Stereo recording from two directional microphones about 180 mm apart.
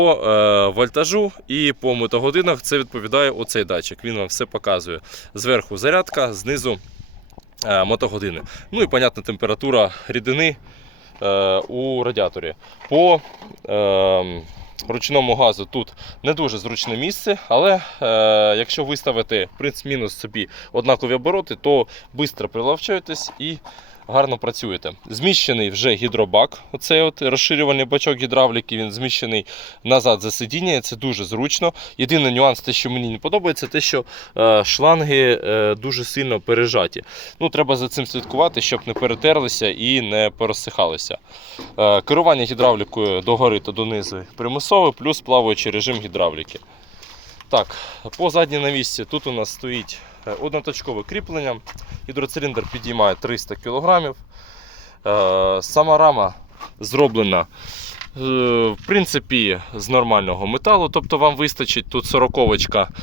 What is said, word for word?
По е, вольтажу і по мотогодинах це відповідає оцей датчик. Він вам все показує. Зверху зарядка, знизу е, мотогодини. Ну і, понятна, температура рідини е, у радіаторі. По е, ручному газу тут не дуже зручне місце, але е, якщо виставити принц-мінус собі однакові обороти, то швидко приловчуєтесь і гарно працюєте. Зміщений вже гідробак, оцей от розширювальний бачок гідравліки, він зміщений назад за сидіння, це дуже зручно. Єдиний нюанс, те, що мені не подобається, те, що е, шланги е, дуже сильно пережаті. Ну, треба за цим слідкувати, щоб не перетерлися і не порозсихалися. Е, керування гідравлікою догори та донизу примусове, плюс плаваючий режим гідравліки. Так, по задній навісці тут у нас стоїть одноточкове кріплення. Гідроциліндр підіймає триста кілограмів. Сама рама зроблена в принципі з нормального металу, тобто вам вистачить тут сороковочка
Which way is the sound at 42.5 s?
10° right (ahead or behind).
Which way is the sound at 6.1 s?
5° left (ahead or behind).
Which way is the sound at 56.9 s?
10° right (ahead or behind).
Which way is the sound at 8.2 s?
5° left (ahead or behind).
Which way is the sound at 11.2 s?
25° right (ahead or behind).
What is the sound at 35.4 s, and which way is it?
Speech, 20° right (ahead or behind).